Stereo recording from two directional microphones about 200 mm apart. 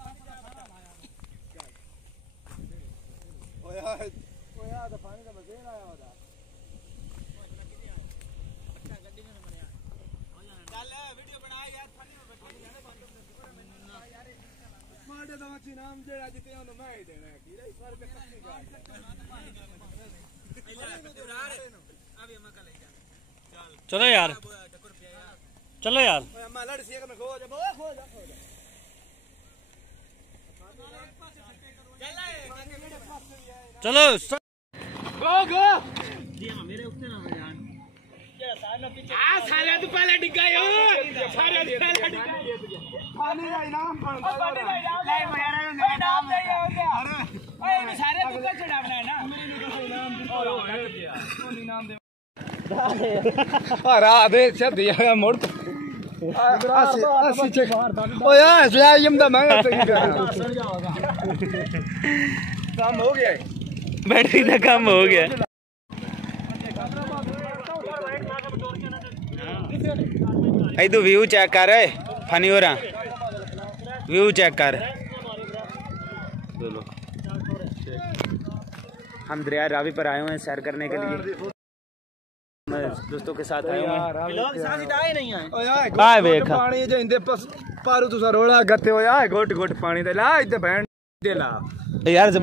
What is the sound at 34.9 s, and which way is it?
Vehicle, 10° left (ahead or behind).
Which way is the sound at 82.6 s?
20° left (ahead or behind).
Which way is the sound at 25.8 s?
5° left (ahead or behind).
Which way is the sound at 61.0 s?
40° right (ahead or behind).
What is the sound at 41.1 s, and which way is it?
Speech, 60° left (ahead or behind).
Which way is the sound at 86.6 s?
60° right (ahead or behind).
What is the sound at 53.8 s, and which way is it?
Speech, 50° left (ahead or behind).